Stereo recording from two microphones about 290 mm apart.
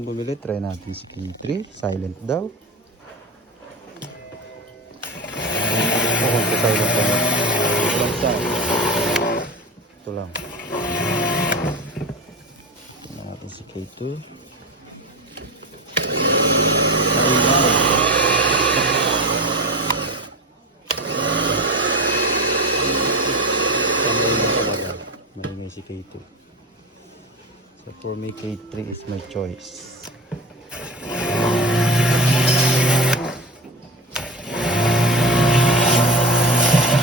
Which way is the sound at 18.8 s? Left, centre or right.
Right.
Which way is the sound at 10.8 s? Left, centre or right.
Left.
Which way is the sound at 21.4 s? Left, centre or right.
Right.